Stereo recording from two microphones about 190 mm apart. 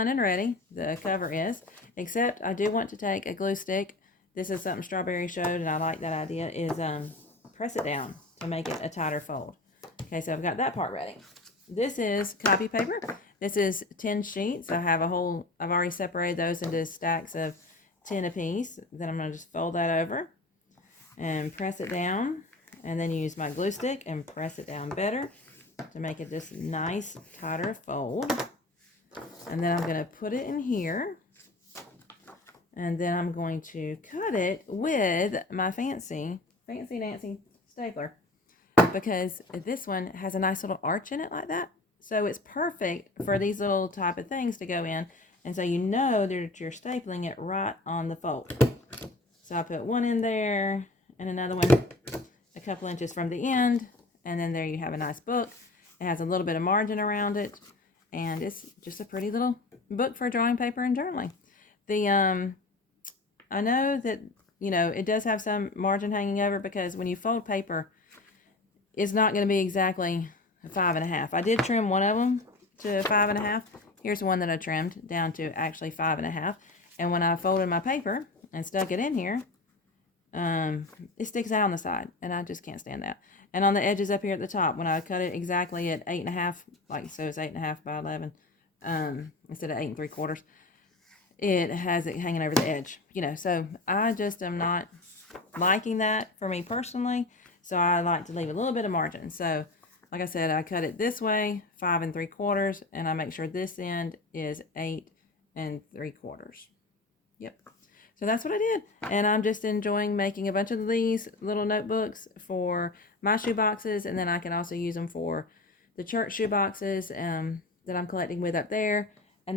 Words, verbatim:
and ready, the cover is, except I do want to take a glue stick. This is something Strawberry showed, and I like that idea, is um, press it down to make it a tighter fold. Okay, so I've got that part ready. This is copy paper. This is ten sheets. I have a whole, I've already separated those into stacks of ten apiece. Then I'm going to just fold that over and press it down, and then use my glue stick and press it down better to make it this nice, tighter fold. And then I'm going to put it in here, and then I'm going to cut it with my fancy, fancy Nancy stapler, because this one has a nice little arch in it like that. So it's perfect for these little type of things to go in, and so you know that you're stapling it right on the fold. So I put one in there, and another one a couple inches from the end, and then there you have a nice book. It has a little bit of margin around it, and it's just a pretty little book for drawing paper and journaling. The um, I know that, you know, it does have some margin hanging over, because when you fold paper, it's not going to be exactly a five and a half. I did trim one of them to five and a half. Here's one that I trimmed down to actually five and a half. And when I folded my paper and stuck it in here, um, it sticks out on the side, and I just can't stand that. And on the edges up here at the top, when I cut it exactly at eight and a half, like so it's eight and a half by eleven, um, instead of eight and three quarters, it has it hanging over the edge, you know. So I just am not liking that for me personally. So I like to leave a little bit of margin. So like I said, I cut it this way, five and three quarters, and I make sure this end is eight and three quarters. Yep. So that's what I did. And I'm just enjoying making a bunch of these little notebooks for my shoe boxes, and then I can also use them for the church shoe boxes um, that I'm collecting with up there.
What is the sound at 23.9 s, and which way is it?
Speech, 35° left (ahead or behind).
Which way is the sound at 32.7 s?
45° left (ahead or behind).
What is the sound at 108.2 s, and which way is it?
Speech, 45° left (ahead or behind).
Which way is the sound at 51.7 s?
10° left (ahead or behind).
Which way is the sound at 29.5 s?
45° left (ahead or behind).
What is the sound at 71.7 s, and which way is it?
Speech, 40° left (ahead or behind).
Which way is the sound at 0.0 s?
45° left (ahead or behind).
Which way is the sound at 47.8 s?
40° left (ahead or behind).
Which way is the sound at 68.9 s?
45° left (ahead or behind).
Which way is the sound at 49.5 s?
40° left (ahead or behind).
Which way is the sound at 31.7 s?
10° left (ahead or behind).